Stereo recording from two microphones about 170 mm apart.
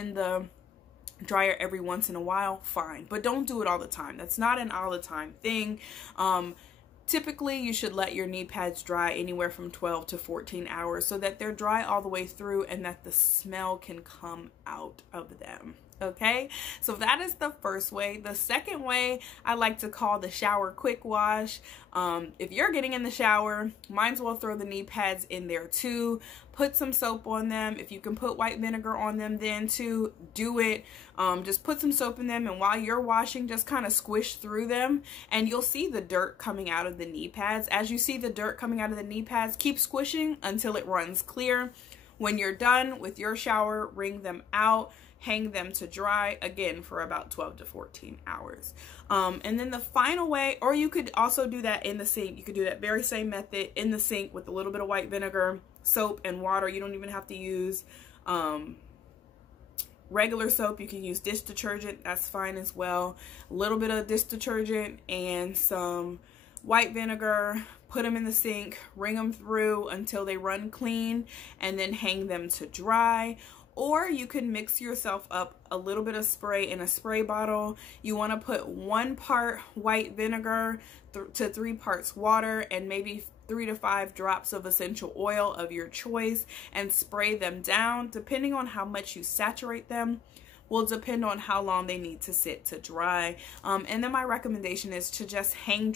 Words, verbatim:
in the dryer every once in a while, fine, but don't do it all the time. That's not an all the time thing. Um, Typically, you should let your knee pads dry anywhere from twelve to fourteen hours so that they're dry all the way through and that the smell can come out of them. Okay, so that is the first way. The second way I like to call the shower quick wash. Um, if you're getting in the shower, might as well throw the knee pads in there too. Put some soap on them. If you can put white vinegar on them then too, do it. Um, just put some soap in them, and while you're washing, just kind of squish through them and you'll see the dirt coming out of the knee pads. As you see the dirt coming out of the knee pads, keep squishing until it runs clear. When you're done with your shower, wring them out. Hang them to dry, again, for about twelve to fourteen hours. Um, and then the final way, or you could also do that in the sink. You could do that very same method in the sink with a little bit of white vinegar, soap, and water. You don't even have to use um, regular soap. You can use dish detergent. That's fine as well. A little bit of dish detergent and some white vinegar. Put them in the sink, wring them through until they run clean, and then hang them to dry. Or you can mix yourself up a little bit of spray in a spray bottle. You want to put one part white vinegar th to three parts water and maybe three to five drops of essential oil of your choice, and spray them down. Depending on how much you saturate them will depend on how long they need to sit to dry. Um, and then my recommendation is to just hang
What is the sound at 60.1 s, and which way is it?
Speech, 5° left (ahead or behind).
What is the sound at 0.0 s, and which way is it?
Speech, 5° left (ahead or behind).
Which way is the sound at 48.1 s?
5° left (ahead or behind).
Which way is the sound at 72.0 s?
5° left (ahead or behind).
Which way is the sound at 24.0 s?
5° left (ahead or behind).